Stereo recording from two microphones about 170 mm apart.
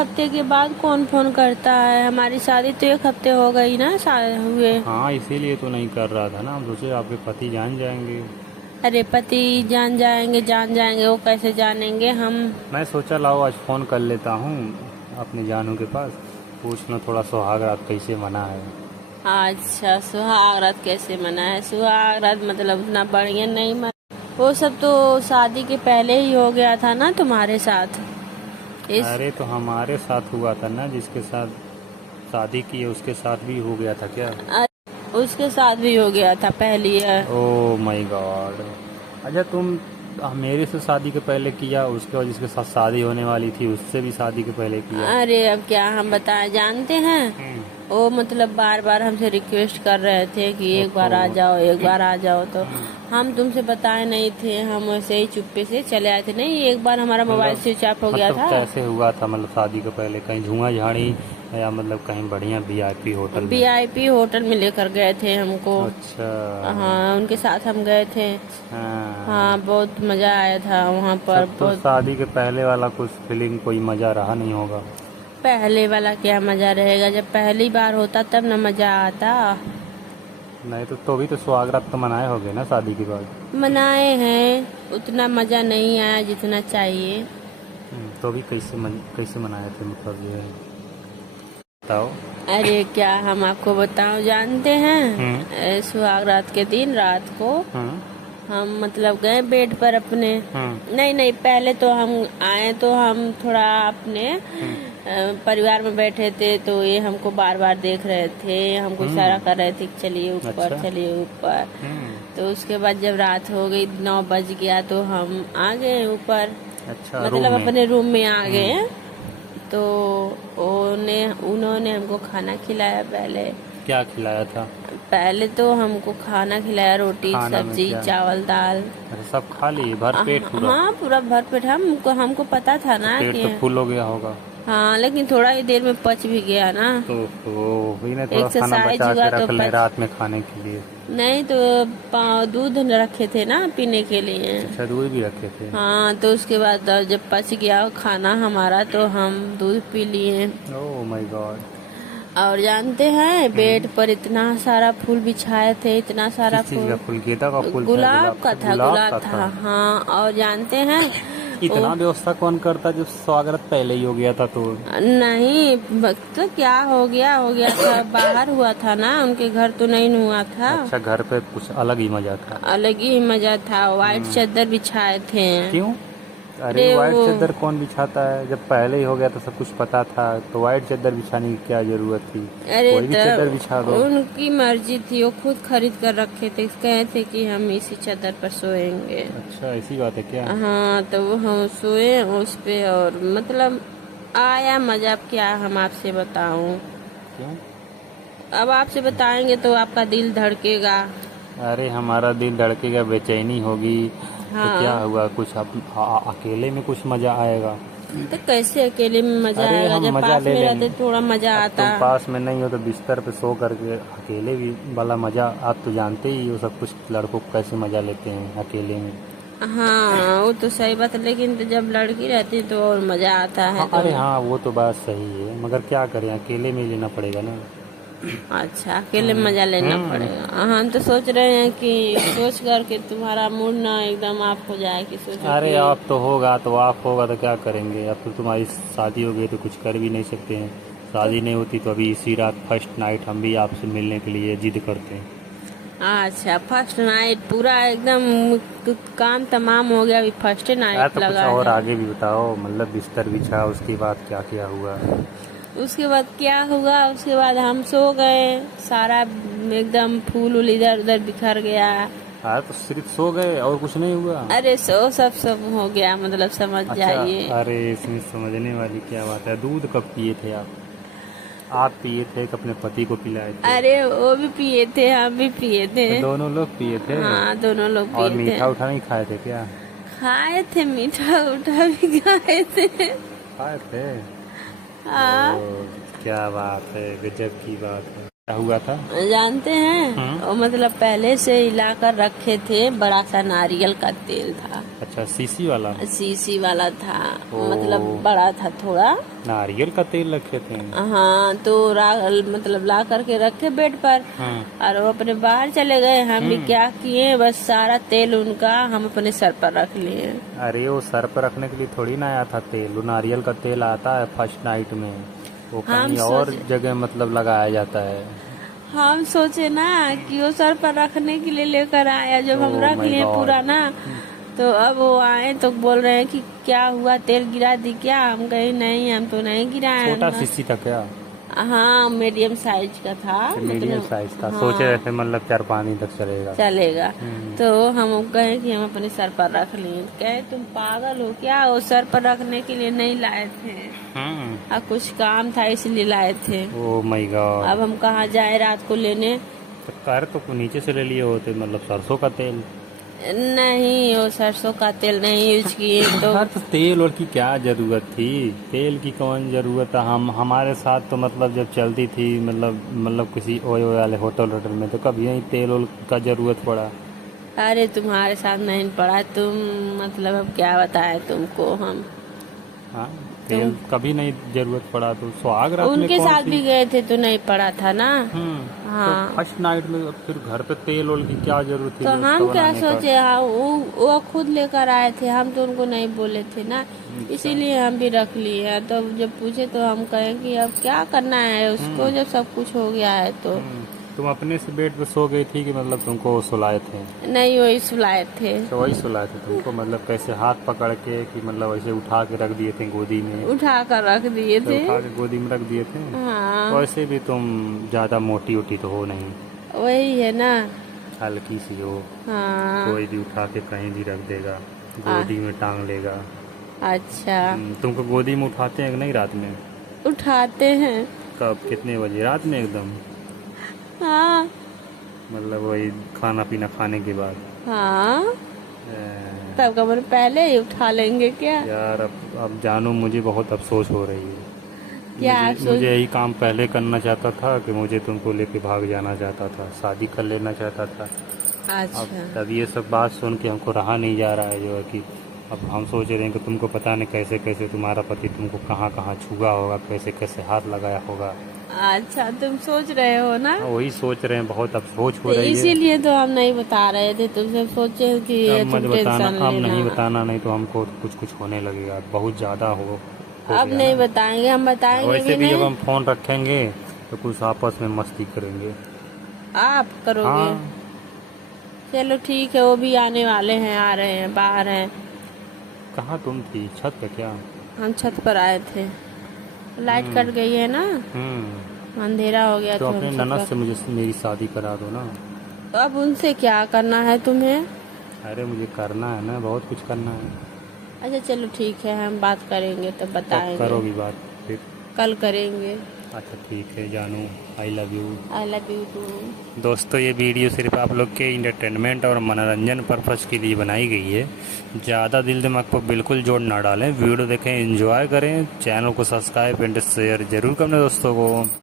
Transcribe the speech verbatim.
हफ्ते के बाद कौन फोन करता है? हमारी शादी तो एक हफ्ते हो गई ना हुए। हाँ इसीलिए तो नहीं कर रहा था ना, हम सोचे आपके पति जान जाएंगे। अरे पति जान जाएंगे जान जाएंगे वो कैसे जानेंगे हम। मैं सोचा लाओ आज फोन कर लेता हूँ अपनी जानू के पास, पूछना थोड़ा सुहाग रात कैसे मना है। अच्छा सुहाग रात कैसे मना है? सुहाग रात मतलब उतना बढ़िया नहीं मना, वो सब तो शादी के पहले ही हो गया था ना तुम्हारे साथ। इस... अरे तो हमारे साथ हुआ था ना, जिसके साथ शादी की उसके साथ भी हो गया था क्या? उसके साथ भी हो गया था पहली है। Oh my God. अच्छा तुम मेरे से शादी के पहले किया, उसके बाद जिसके साथ शादी होने वाली थी उससे भी शादी के पहले किया। अरे अब क्या हम बताएं, जानते हैं वो मतलब बार बार हमसे रिक्वेस्ट कर रहे थे कि एक बार आ जाओ एक बार आ जाओ, तो हम तुमसे बताए नहीं थे, हम वैसे ही चुप्पे से चले आए थे। नहीं एक बार हमारा मोबाइल स्विच ऑफ हो गया था। कैसे हुआ था मतलब शादी के पहले? कहीं धुआं झाड़ी या मतलब कहीं बढ़िया वीआईपी होटल? वीआईपी होटल में लेकर गए थे हमको। अच्छा हाँ उनके साथ हम गए थे। हाँ, हाँ बहुत मजा आया था वहाँ पर। तो शादी के पहले वाला कुछ फीलिंग कोई मजा रहा नहीं होगा? पहले वाला क्या मजा रहेगा, जब पहली बार होता तब न मजा आता। नहीं तो तो भी तो सुहाग रात तो मनाए होंगे ना शादी के बाद? मनाए हैं, उतना मजा नहीं आया जितना चाहिए। तो भी कैसे मन, कैसे मनाए थे मतलब ये बताओ। अरे क्या हम आपको बताओ, जानते हैं सुहाग रात के दिन रात को हम मतलब गए बेड पर अपने। नहीं नहीं पहले तो हम आए तो हम थोड़ा अपने परिवार में बैठे थे, तो ये हमको बार बार देख रहे थे, हमको इशारा कर रहे थे चलिए ऊपर। अच्छा? चलिए ऊपर। तो उसके बाद जब रात हो गई नौ बज गया तो हम आ गए ऊपर। अच्छा, मतलब अपने रूम में आ गए। तो उन्हें उन्होंने हमको खाना खिलाया। पहले क्या खिलाया था? पहले तो हमको खाना खिलाया, रोटी सब्जी चावल दाल सब खा लिए भर पेट पूरा? हाँ पूरा भर पेट। हमको हमको पता था ना कि तो फुल हो गया होगा। हाँ लेकिन थोड़ा ही देर में पच भी गया ना। तो, तो एक्सरसाइज हुआ तो पच... रात में खाने के लिए नहीं तो दूध रखे थे ना पीने के लिए। अच्छा दूध भी रखे थे? हाँ तो उसके बाद जब पच गया खाना हमारा तो हम दूध पी लिए। Oh my God. और जानते हैं बेड पर इतना सारा फूल बिछाए थे, इतना सारा फूल, फूल गेंदा का फूल, गुलाब का था, गुलाब था। हाँ और जानते हैं इतना व्यवस्था कौन करता जब स्वागत पहले ही हो गया था? तो नहीं तो क्या हो गया हो गया था, बाहर हुआ था ना, उनके घर तो नहीं हुआ था। अच्छा घर पे कुछ अलग ही मजा था? अलग ही मजा था। व्हाइट चादर बिछाए थे। क्यों? अरे व्हाइट चादर कौन बिछाता है? जब पहले ही हो गया तो सब कुछ पता था, तो व्हाइट चादर बिछाने की क्या जरूरत थी? अरे कोई भी चादर बिछा दो। उनकी मर्जी थी, वो खुद खरीद कर रखे थे, कहे थे कि हम इसी चादर पर सोएंगे। अच्छा ऐसी बात है क्या? हाँ तो वो हम सोए उस पे और मतलब आया मजा। अब क्या हम आपसे बताऊं? क्यों? अब आपसे बताएंगे तो आपका दिल धड़केगा। अरे हमारा दिल धड़केगा, बेचैनी होगी। हाँ। तो क्या हुआ कुछ आप अकेले में कुछ मजा आएगा? तो कैसे अकेले में मजा आएगा? जब पास में रहते थोड़ा मजा आता। तो पास में नहीं हो तो बिस्तर पे सो करके अकेले भी वाला मजा आप तो जानते ही हो, सब कुछ लड़कों को कैसे मजा लेते हैं अकेले में। हाँ वो तो सही बात है, लेकिन तो जब लड़की रहती है तो और मजा आता है। हाँ, तो अरे हाँ वो तो बात सही है, मगर क्या करें अकेले में लेना पड़ेगा ना। अच्छा अकेले मजा लेना पड़ेगा। हम तो सोच रहे हैं कि सोच करके तुम्हारा मूड ना एकदम ऑफ हो जाए कि सोचो। अरे ऑफ तो होगा, तो ऑफ होगा तो क्या करेंगे? अब तो तुम्हारी शादी हो गई तो कुछ कर भी नहीं सकते हैं। शादी नहीं होती तो अभी इसी रात फर्स्ट नाइट हम भी आपसे मिलने के लिए जिद करते हैं। अच्छा फर्स्ट नाइट पूरा एकदम काम तमाम हो गया, अभी फर्स्ट नाइट तो लगा। और आगे भी बताओ, मतलब बिस्तर बिछा उसके बाद क्या क्या हुआ? उसके बाद क्या हुआ? उसके बाद हम सो गए, सारा एकदम फूल उल इधर उधर बिखर गया। हाँ तो सिर्फ सो गए और कुछ नहीं हुआ? अरे सो सब सब हो गया, मतलब समझ अच्छा, जाइए। अरे इसमें समझने वाली क्या बात है। दूध कब पिए थे आप? आप पिए थे कि अपने पति को पिलाए थे? अरे वो भी पिए थे, हम भी पिए थे। तो दोनों लोग पिए थे? हाँ, दोनों लोग पिए थे। और मीठा उठा नहीं खाए थे क्या? खाए थे, मीठा उठा भी खाए थे। खाए थे? हाँ। क्या बात है, गजब की बात है। क्या हुआ था जानते हैं? वो मतलब पहले से हिलाकर रखे थे, बड़ा सा नारियल का तेल था। अच्छा, सीसी वाला? सीसी वाला था, मतलब बड़ा था थोड़ा। नारियल का तेल रखे थे? हाँ, तो मतलब ला करके रखे बेड पर। हाँ। और वो अपने बाहर चले गए, हम भी क्या किए, बस सारा तेल उनका हम अपने सर पर रख लिए। अरे वो सर पर रखने के लिए थोड़ी ना आया था तेल, वो नारियल का तेल आता है फर्स्ट नाइट में, वो कहीं और जगह मतलब लगाया जाता है। हम सोचे ना कि वो सर पर रखने के लिए लेकर आया, जब हम रख लिए पूरा ना, तो अब वो आए तो बोल रहे हैं कि क्या हुआ, तेल गिरा दी क्या? हम कहे नहीं, हम तो नहीं गिराए। छोटा शीशी था क्या? हाँ, मीडियम साइज का था। मीडियम साइज था। हाँ। सोचे रहे थे मतलब चार पानी तक चलेगा चलेगा तो हम कहे कि हम अपने सर पर रख लिए। कहे तुम पागल हो क्या, वो सर पर रखने के लिए नहीं लाए थे, अब कुछ काम था इसलिए लाए थे। Oh my God. अब हम कहाँ जाए रात को लेने? तो कार तो नीचे से ले लिए होते, मतलब सरसों का तेल। नहीं, वो सरसों का तेल नहीं यूज किए। तो तो तेल और की क्या जरूरत थी, तेल की कौन जरूरत है। हम हमारे साथ तो मतलब जब चलती थी मतलब मतलब किसी ओए ओए वाले होटल होटल में, तो कभी यही तेल ओल का जरूरत पड़ा? अरे तुम्हारे साथ नहीं पड़ा, तुम मतलब अब क्या बताए तुमको हम। हाँ, तेल कभी नहीं जरूरत पड़ा। तो सुहाग रात उनके साथ भी गए थे तो नहीं पड़ा था ना। हाँ, तो फर्स्ट नाइट में फिर घर पे तेल ओल की क्या जरूरत थी? तो हम क्या सोचे, हाँ वो, वो खुद लेकर आए थे, हम तो उनको नहीं बोले थे ना, इसीलिए हम भी रख लिए। तो जब पूछे तो हम कहे कि अब क्या करना है उसको, जब सब कुछ हो गया है। तो तुम अपने से बेड पे सो गई थी कि मतलब तुमको सुलाए थे? नहीं, वही सुलाए थे। तो वही सुलाए थे तुमको, मतलब कैसे हाथ पकड़ के कि मतलब ऐसे उठा के रख दिए थे गोदी में? उठा कर रख दिए थे। उठा के गोदी में रख दिए थे। हाँ। वैसे भी तुम ज्यादा मोटी उठी तो हो नहीं, वही है ना, हल्की सी हो। हाँ। कोई भी उठा के कहीं भी रख देगा, गोदी में टांग लेगा। अच्छा, तुमको गोदी में उठाते हैं कि नहीं रात में? उठाते हैं। कब, कितने बजे? रात में एकदम? हाँ, मतलब वही खाना पीना खाने के बाद? हाँ। तब का मतलब पहले ही उठा लेंगे क्या? यार अब अब जानो, मुझे बहुत अफसोस हो रही है। क्या मुझे, मुझे यही काम पहले करना चाहता था कि मुझे तुमको लेके भाग जाना चाहता था, शादी कर लेना चाहता था। अच्छा। अब तब ये सब बात सुन के हमको रहा नहीं जा रहा है, जो है कि अब हम सोच रहे हैं कि तुमको पता नहीं कैसे कैसे तुम्हारा पति तुमको कहाँ कहाँ छुआ होगा, कैसे कैसे हाथ लगाया होगा। अच्छा, तुम सोच रहे हो ना? वही सोच रहे हैं, बहुत अफसोस हो रही है। इसीलिए तो हम नहीं बता रहे थे, तुमसे सोचे कि मत बताना, अब नहीं बताना, नहीं तो हमको कुछ कुछ होने लगेगा, बहुत ज्यादा हो, हो अब नहीं बताएंगे, हम बताएंगे। वैसे भी जब हम फोन रखेंगे तो कुछ आपस में मस्ती करेंगे। आप करोगे? हाँ। चलो ठीक है, वो भी आने वाले हैं, आ रहे हैं, बाहर हैं। कहाँ तुम थी? छत पे क्या? हम छत पर आए थे, लाइट कट गई है ना, अंधेरा हो गया। तो अपने ननद से मुझे मेरी शादी करा दो ना। तो अब उनसे क्या करना है तुम्हें? अरे मुझे करना है ना, बहुत कुछ करना है। अच्छा चलो ठीक है, हम बात करेंगे तो बताएंगे। करोगी बात फिर? कल करेंगे। अच्छा ठीक है जानू, I love you. I love you to. दोस्तों ये वीडियो सिर्फ आप लोग के इंटरटेनमेंट और मनोरंजन पर्पस के लिए बनाई गई है, ज़्यादा दिल दिमाग को बिल्कुल जोड़ ना डालें। वीडियो देखें, एंजॉय करें, चैनल को सब्सक्राइब एंड शेयर जरूर करना दोस्तों को।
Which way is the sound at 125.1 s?
55° right (ahead or behind).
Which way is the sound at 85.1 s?
60° right (ahead or behind).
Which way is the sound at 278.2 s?
15° right (ahead or behind).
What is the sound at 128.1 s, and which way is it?
Speech, 50° right (ahead or behind).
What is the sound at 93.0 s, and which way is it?
Speech, 45° right (ahead or behind).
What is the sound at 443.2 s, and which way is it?
Speech, 30° right (ahead or behind).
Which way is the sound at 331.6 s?
50° right (ahead or behind).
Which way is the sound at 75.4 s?
70° right (ahead or behind).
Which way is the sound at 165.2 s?
85° right.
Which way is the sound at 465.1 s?
45° right (ahead or behind).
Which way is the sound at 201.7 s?
25° right (ahead or behind).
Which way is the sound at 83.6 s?
50° right (ahead or behind).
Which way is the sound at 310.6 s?
20° right (ahead or behind).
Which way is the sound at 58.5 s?
30° right (ahead or behind).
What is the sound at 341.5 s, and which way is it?
Speech, 60° right (ahead or behind).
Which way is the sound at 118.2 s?
70° right (ahead or behind).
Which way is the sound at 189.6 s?
45° right (ahead or behind).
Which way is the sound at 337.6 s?
60° right (ahead or behind).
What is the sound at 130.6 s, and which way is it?
Speech, 50° right (ahead or behind).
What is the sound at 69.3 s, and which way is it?
Speech, 75° right (ahead or behind).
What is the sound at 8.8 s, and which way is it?
Music, 60° right (ahead or behind).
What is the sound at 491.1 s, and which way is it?
Speech, 30° right (ahead or behind).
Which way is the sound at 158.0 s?
60° right (ahead or behind).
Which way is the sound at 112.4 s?
45° right (ahead or behind).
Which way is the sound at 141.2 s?
45° right (ahead or behind).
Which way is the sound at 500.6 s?
70° right (ahead or behind).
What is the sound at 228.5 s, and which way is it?
A woman's voice, 65° right (ahead or behind).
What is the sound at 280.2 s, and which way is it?
A woman's voice, 55° right (ahead or behind).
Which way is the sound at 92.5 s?
40° right (ahead or behind).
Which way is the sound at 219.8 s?
60° right (ahead or behind).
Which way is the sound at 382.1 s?
55° right (ahead or behind).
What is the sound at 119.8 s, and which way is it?
Speech, 50° right (ahead or behind).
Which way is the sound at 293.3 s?
55° right (ahead or behind).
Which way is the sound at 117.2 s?
40° right (ahead or behind).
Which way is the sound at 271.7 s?
20° right (ahead or behind).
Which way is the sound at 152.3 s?
55° right (ahead or behind).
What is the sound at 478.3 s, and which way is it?
A woman's voice, 55° right (ahead or behind).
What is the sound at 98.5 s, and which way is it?
Speech, 55° right (ahead or behind).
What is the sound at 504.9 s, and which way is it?
Speech, 60° right (ahead or behind).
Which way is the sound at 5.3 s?
40° right (ahead or behind).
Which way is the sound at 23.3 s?
35° right (ahead or behind).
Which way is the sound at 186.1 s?
70° right (ahead or behind).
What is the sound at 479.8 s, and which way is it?
A woman's voice, 60° right (ahead or behind).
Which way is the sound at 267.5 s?
35° right (ahead or behind).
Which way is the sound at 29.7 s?
35° right (ahead or behind).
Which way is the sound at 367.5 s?
50° right (ahead or behind).